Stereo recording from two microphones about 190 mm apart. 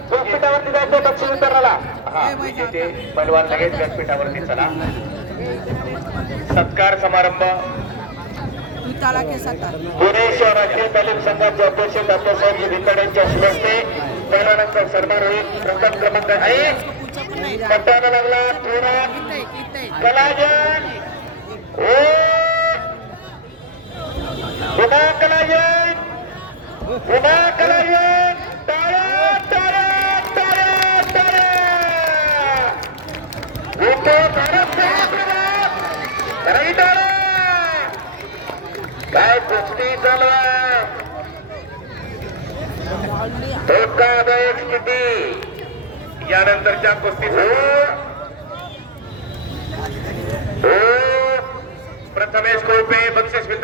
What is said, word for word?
व्यासपीठावरती जायचं बक्षीस वितरणाला. हा विजेते पैलवान लगेच व्यासपीठावरती चला. सत्कार समारंभ भुवनेश्वर राष्ट्रीय तालीम संघाचे अध्यक्ष तात्यासाहेब भिकडे यांच्या हस्ते पैलवानांचा सन्मान होईल. प्रथम क्रमांक आहे पट्टाला लागला थोडा कलाजन ओ पुन्हा कलाजन पुन्हा कलाजन टाळ्या टाळ्या टाळ्या टाळ्या उठो भारत टाळ्या काय कुस्ती चालू आहे. धोकादायक स्थिती यानंतरच्या कुस्ती प्रथमेश कोळपे बक्षीस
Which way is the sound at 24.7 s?
40° right (ahead or behind).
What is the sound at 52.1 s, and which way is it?
Speech, 55° right (ahead or behind).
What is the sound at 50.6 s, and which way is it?
Livestock, 55° right (ahead or behind).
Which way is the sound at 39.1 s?
55° right (ahead or behind).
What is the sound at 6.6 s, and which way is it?
A man's voice, 40° right (ahead or behind).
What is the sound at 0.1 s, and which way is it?
A man's voice, 30° right (ahead or behind).